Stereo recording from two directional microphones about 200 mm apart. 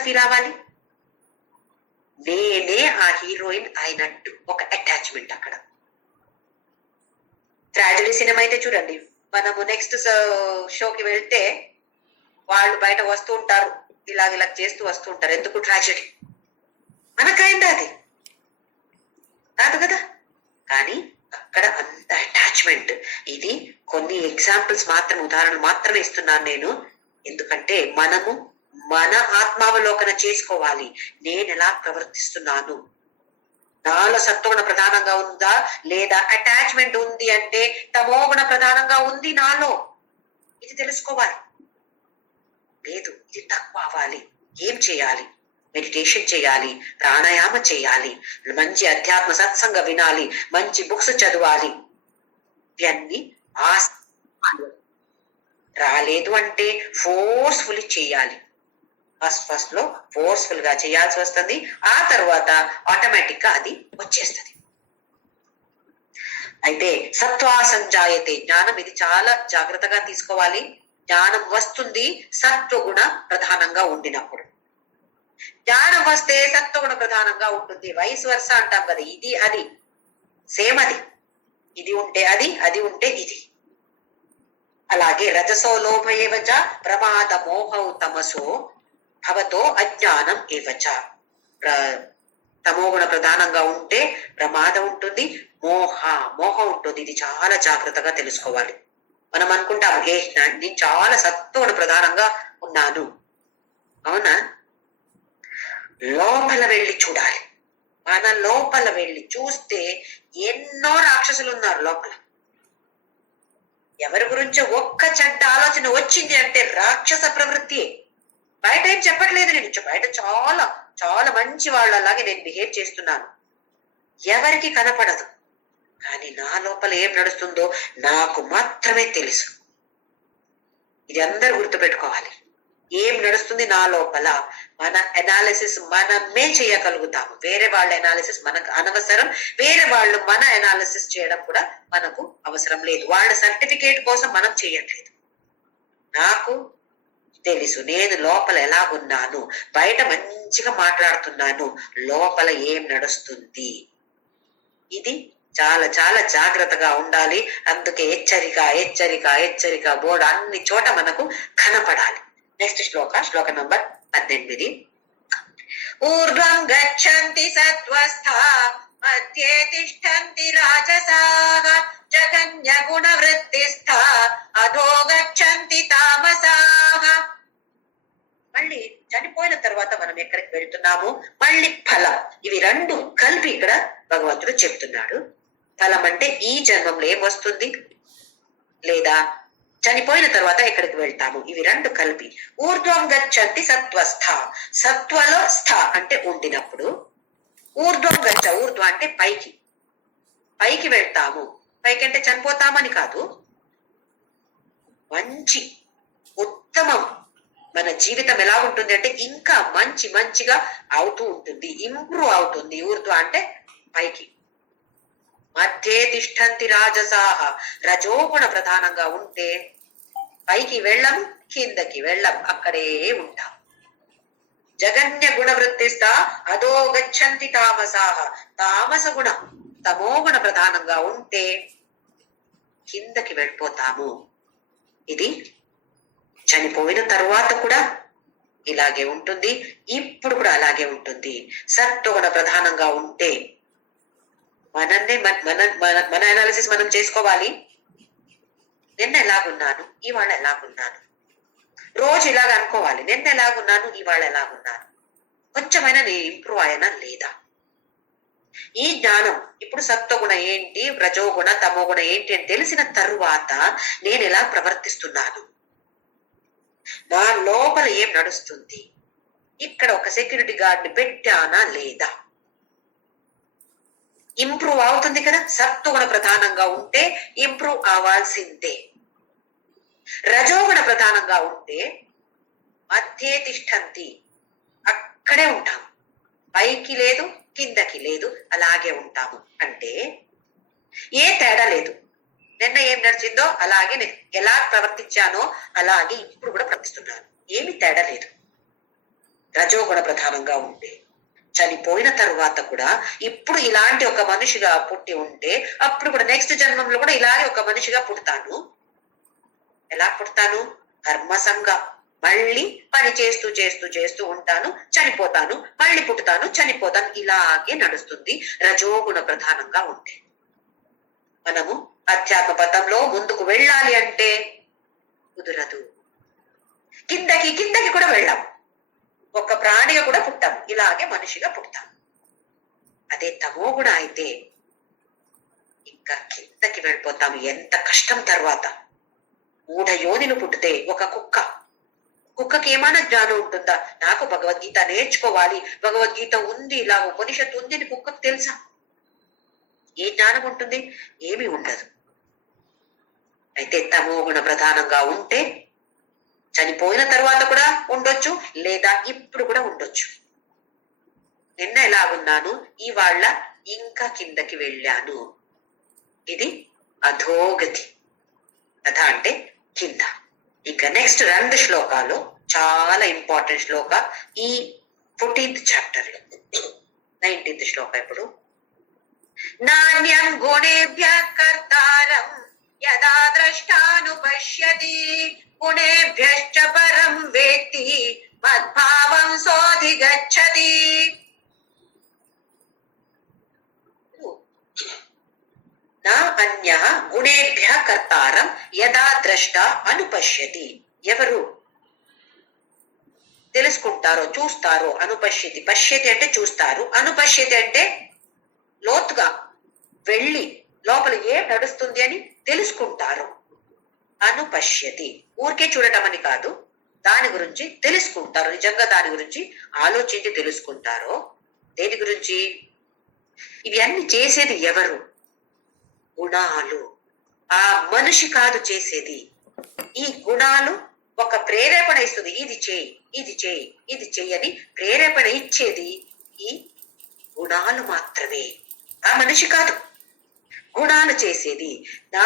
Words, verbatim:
రావాలి, నేనే ఆ హీరోయిన్ అయినట్టు ఒక అటాచ్మెంట్. అక్కడ ట్రాజడీ సినిమా అయితే చూడండి, మనము నెక్స్ట్ షోకి వెళ్తే వాళ్ళు బయట వస్తూ ఉంటారు, ఇలాగ ఇలా చేస్తూ వస్తూ ఉంటారు. ఎందుకు? ట్రాజడీ మనకైందా అది కాదు కదా, కానీ అక్కడ అంత అటాచ్మెంట్. ఇది కొన్ని ఎగ్జాంపుల్స్ మాత్రం, ఉదాహరణలు మాత్రమే ఇస్తున్నాను నేను. ఎందుకంటే మనము మన ఆత్మావలోకన చేసుకోవాలి. నేను ఎలా ప్రవర్తిస్తున్నాను, నాలో సత్వగుణ ప్రధానంగా ఉందా లేదా? అటాచ్మెంట్ ఉంది అంటే తమోగుణ ప్రధానంగా ఉంది నాలో, ఇది తెలుసుకోవాలి. లేదు, ఇది తక్కువ అవ్వాలి, ఏం చేయాలి? మెడిటేషన్ చేయాలి, ప్రాణాయామ చేయాలి, మంచి అధ్యాత్మ సత్సంగ వినాలి, మంచి బుక్స్ చదవాలి. ఇవన్నీ ఆ రాలేదు అంటే ఫోర్స్ఫుల్లీ చేయాలి. ఫస్ట్ ఫస్ట్ లో ఫోర్స్ఫుల్ గా చేయాల్సి వస్తుంది, ఆ తర్వాత ఆటోమేటిక్ గా అది వచ్చేస్తుంది. అయితే సత్వా సంజాయతే జ్ఞానం, ఇది చాలా జాగ్రత్తగా తీసుకోవాలి. జ్ఞానం వస్తుంది సత్వగుణ ప్రధానంగా ఉండినప్పుడు. జ్ఞానం వస్తే సత్వగుణ ప్రధానంగా ఉంటుంది. వైస్ వర్స అంటాం కదా, ఇది అది సేమ్, అది ఇది ఉంటే అది, అది ఉంటే ఇది. అలాగే రజసో లోభ ఏవచ ప్రమాద మోహౌ తమసో భవతో అజ్ఞానం ఏవచ. తమోగుణ ప్రధానంగా ఉంటే ప్రమాదం ఉంటుంది, మోహ మోహం ఉంటుంది. ఇది చాలా జాగ్రత్తగా తెలుసుకోవాలి. మనం అనుకుంటాం ఏ నేను చాలా సత్వగుణ ప్రధానంగా ఉన్నాను, అవునా? లోపల వెళ్ళి చూడాలి. మన లోపల వెళ్ళి చూస్తే ఎన్నో రాక్షసులు ఉన్నారు లోపల. ఎవరి గురించో ఒక్క చెడ్డ ఆలోచన వచ్చింది అంటే రాక్షస ప్రవృత్తి. బయట ఏం చెప్పట్లేదు నేను, బయట చాలా చాలా మంచి వాళ్ళలాగే నేను బిహేవ్ చేస్తున్నాను, ఎవరికి కనపడదు. కానీ నా లోపల ఏం నడుస్తుందో నాకు మాత్రమే తెలుసు. ఇది అందరూ గుర్తుపెట్టుకోవాలి. ఏం నడుస్తుంది నా లోపల, మన అనాలిసిస్ మనమే చేయగలుగుతాము. వేరే వాళ్ళ అనాలిసిస్ మనకు అనవసరం, వేరే వాళ్ళు మన అనాలిసిస్ చేయడం కూడా మనకు అవసరం లేదు. వాళ్ళ సర్టిఫికేట్ కోసం మనం చేయట్లేదు. నాకు తెలుసు నేను లోపల ఎలా ఉన్నాను, బయట మంచిగా మాట్లాడుతున్నాను, లోపల ఏం నడుస్తుంది. ఇది చాలా చాలా జాగ్రత్తగా ఉండాలి. అందుకే హెచ్చరిక హెచ్చరిక హెచ్చరిక బోర్డు అన్ని చోట మనకు కనపడాలి. నెక్స్ట్ శ్లోక శ్లోక నంబర్ పద్దెనిమిది. ఊర్ధ్వం గచ్చంతి సత్వస్థా మధ్యే తిష్టంతి రాజసాః జగన్య గుణ వృత్తిస్థా అధో గచ్చంతి తామసాః. మళ్ళీ చనిపోయిన తర్వాత మనం ఎక్కడికి వెళ్తున్నాము, మళ్ళీ ఫలం, ఇవి రెండు కలిపి ఇక్కడ భగవంతుడు చెప్తున్నాడు. ఫలం అంటే ఈ జన్మంలో ఏం వస్తుంది, లేదా చనిపోయిన తర్వాత ఎక్కడికి వెళ్తాము, ఇవి రెండు కలిపి. ఊర్ధ్వం గచ్చంతి సత్వస్థ, సత్వలో స్థ అంటే ఉండినప్పుడు. ఊర్ధ్వం గచ్చ, ఊర్ధ్వ అంటే పైకి, పైకి వెళ్తాము. పైకి అంటే చనిపోతామని కాదు, మంచి ఉత్తమం. మన జీవితం ఎలా ఉంటుంది అంటే ఇంకా మంచి మంచిగా అవుతూ ఉంటుంది, ఇంప్రూవ్ అవుతుంది. ఊర్ధ్వ అంటే పైకి. మధ్యే తిష్టంతి రాజసాహ, రజోగుణ ప్రధానంగా ఉంటే పైకి వెళ్ళం, కిందకి వెళ్ళం, అక్కడే ఉంటాం. జగన్య గుణ వృత్తిస్తా అదో గచ్చంతి తామసాహ, తామస గుణ తమోగుణ ప్రధానంగా ఉంటే కిందకి వెళ్ళిపోతాము. ఇది చనిపోయిన తర్వాత కూడా ఇలాగే ఉంటుంది, ఇప్పుడు కూడా అలాగే ఉంటుంది. సత్వగుణ ప్రధానంగా ఉంటే మనన్నే మన మన అనాలిసిస్ మనం చేసుకోవాలి. నిన్న ఎలాగున్నాను, ఇవాళ ఎలాగున్నాను, రోజు ఇలాగ అనుకోవాలి. నిన్న ఎలాగున్నాను, ఇవాళ ఎలాగున్నాను, కొంచెమైనా నేను ఇంప్రూవ్ అయ్యానా లేదా. ఈ జ్ఞానం ఇప్పుడు సత్వగుణ ఏంటి, రజోగుణ తమోగుణ ఏంటి అని తెలిసిన తరువాత నేను ఎలా ప్రవర్తిస్తున్నాను, నా లోపల ఏం నడుస్తుంది, ఇక్కడ ఒక సెక్యూరిటీ గార్డ్ పెట్టానా లేదా, ఇంప్రూవ్ అవుతుంది కదా. సత్వగుణ ప్రధానంగా ఉంటే ఇంప్రూవ్ అవ్వాల్సిందే. రజోగుణ ప్రధానంగా ఉంటే మధ్యే తిష్టంతి, అక్కడే ఉంటాము, పైకి లేదు కిందకి లేదు, అలాగే ఉంటాము. అంటే ఏ తేడా లేదు. నిన్న ఏం నడిచిందో అలాగే నేను ఎలా ప్రవర్తించానో అలాగే ఇప్పుడు కూడా ప్రవర్తిస్తున్నాను, ఏమి తేడా లేదు. రజోగుణ ప్రధానంగా ఉంటే చనిపోయిన తరువాత కూడా ఇప్పుడు ఇలాంటి ఒక మనిషిగా పుట్టి ఉంటే అప్పుడు కూడా నెక్స్ట్ జన్మంలో కూడా ఇలాగే ఒక మనిషిగా పుడతాను. ఎలా పుడతాను? కర్మసంగా మళ్ళీ పని చేస్తూ చేస్తూ చేస్తూ ఉంటాను, చనిపోతాను, మళ్ళీ పుట్టుతాను, చనిపోతాను, ఇలాగే నడుస్తుంది రజోగుణ ప్రధానంగా ఉంటే. మనము అధ్యాత్మ పథంలో ముందుకు వెళ్ళాలి అంటే కుదరదు. కిందకి కిందకి కూడా వెళ్ళాం, ఒక ప్రాణిగా కూడా పుట్టాం, ఇలాగే మనిషిగా పుట్టాం. అదే తమోగుణ అయితే ఇంకా కిందకి వెళ్ళిపోతాము. ఎంత కష్టం తర్వాత. మూఢ యోనిలు పుట్టితే ఒక కుక్క, కుక్కకి ఏమైనా జ్ఞానం ఉంటుందా? నాకు భగవద్గీత నేర్చుకోవాలి, భగవద్గీత ఉంది, ఇలా ఉపనిషత్తు ఉంది అని కుక్కకు తెలుసా? ఏ జ్ఞానం ఉంటుంది? ఏమీ ఉండదు. అయితే తమోగుణ ప్రధానంగా ఉంటే చనిపోయిన తర్వాత కూడా ఉండొచ్చు, లేదా ఇప్పుడు కూడా ఉండొచ్చు. నిన్న ఎలా ఉన్నాను, ఇవాళ ఇంకా కిందకి వెళ్ళాను. ఇది అధోగతి. అధ అంటే కింద. ఇంకా నెక్స్ట్ రెండు శ్లోకాలు చాలా ఇంపార్టెంట్ శ్లోక ఈ ఫోర్టీన్త్ చాప్టర్ లో. నైన్టీన్త్ శ్లోక ఇప్పుడు. నాణ్యం గుణేభ్యః కర్తారం యదా ద్రష్టానుపశ్యతి గుణేభ్యశ్చ పరం వేత్తి మద్భావం సోధిగచ్చతి. నా అన్యః గుణేభ్యః కర్తారం యదా ద్రష్ట అనుపశ్యతి. ఎవరు తెలుసుకుంటారో, చూస్తారో, అనుపశ్యతి, పశ్యతి అంటే చూస్తారు, అనుపశ్యతి అంటే లోతుగా వెళ్ళి లోపల ఏం నడుస్తుంది అని తెలుసుకుంటారు. అనుపశ్యతి ఊరికే చూడటం అని కాదు, దాని గురించి తెలుసుకుంటారు, నిజంగా దాని గురించి ఆలోచించి తెలుసుకుంటారు. దేని గురించి? ఇవి అన్ని చేసేది ఎవరు? గుణాలు. ఆ మనిషి కాదు చేసేది. ఈ గుణాలు ఒక ప్రేరేపణ ఇస్తుంది. ఇది చేయి, ఇది చేయి, ఇది చెయ్యని ప్రేరేపణ ఇచ్చేది ఈ గుణాలు మాత్రమే, ఆ మనిషి కాదు. గుణాలు చేసేది.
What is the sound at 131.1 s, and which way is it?
Speech, 55° left (ahead or behind).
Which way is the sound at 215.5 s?
55° left (ahead or behind).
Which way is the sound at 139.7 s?
55° left (ahead or behind).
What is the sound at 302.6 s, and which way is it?
A woman's voice, 55° left (ahead or behind).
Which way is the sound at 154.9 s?
55° left (ahead or behind).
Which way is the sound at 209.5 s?
55° left (ahead or behind).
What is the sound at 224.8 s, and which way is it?
A man's voice, 55° left (ahead or behind).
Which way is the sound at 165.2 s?
55° left (ahead or behind).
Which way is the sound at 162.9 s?
55° left (ahead or behind).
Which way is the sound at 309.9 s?
55° left (ahead or behind).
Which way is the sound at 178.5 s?
55° left (ahead or behind).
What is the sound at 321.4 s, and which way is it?
A woman's voice, 55° left (ahead or behind).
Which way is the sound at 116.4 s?
55° left (ahead or behind).